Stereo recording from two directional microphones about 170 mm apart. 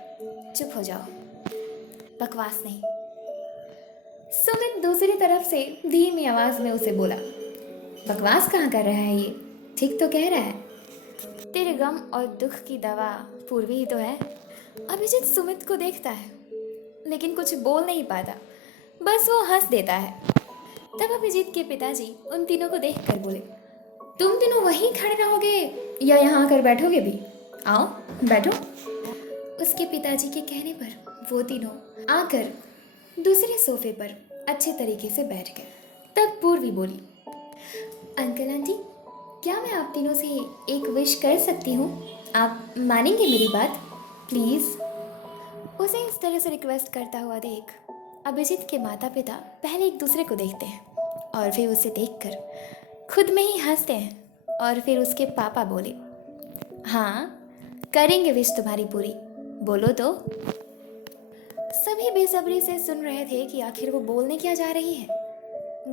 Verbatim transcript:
चुप हो जाओ, बकवास नहीं। सुमित दूसरी तरफ से धीमी आवाज़ में उसे बोला, बकवास कहाँ कर रहा है ये, ठीक तो कह रहा है। तेरे गम और दुख की दवा पूर्वी ही तो है। अभिजीत सुमित को देखता है लेकिन कुछ बोल नहीं पाता, बस वो हंस देता है। तब अभिजीत के पिताजी उन तीनों को देखकर बोले, तुम तीनों वहीं खड़े रहोगे या यहाँ आकर बैठोगे भी? आओ बैठो। उसके पिताजी के कहने पर वो तीनों आकर दूसरे सोफे पर अच्छे तरीके से बैठ गए। तब पूर्वी बोली, अंकल आंटी, क्या मैं आप तीनों से एक विश कर सकती हूँ? आप मानेंगे मेरी बात प्लीज़? उसे इस तरह से रिक्वेस्ट करता हुआ देख अभिजीत के माता पिता पहले एक दूसरे को देखते हैं और फिर उसे देखकर खुद में ही हंसते हैं और फिर उसके पापा बोले, हाँ करेंगे विश तुम्हारी पूरी, बोलो तो। सभी बेसब्री से सुन रहे थे कि आखिर वो बोलने क्या जा रही है।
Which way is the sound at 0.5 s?
50° left (ahead or behind).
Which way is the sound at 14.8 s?
55° left (ahead or behind).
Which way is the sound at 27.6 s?
65° left (ahead or behind).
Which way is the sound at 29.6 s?
60° left (ahead or behind).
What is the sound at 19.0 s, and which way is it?
A woman's voice, 50° left (ahead or behind).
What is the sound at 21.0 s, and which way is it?
A woman's voice, 50° left (ahead or behind).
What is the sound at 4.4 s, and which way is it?
A woman's voice, 50° left (ahead or behind).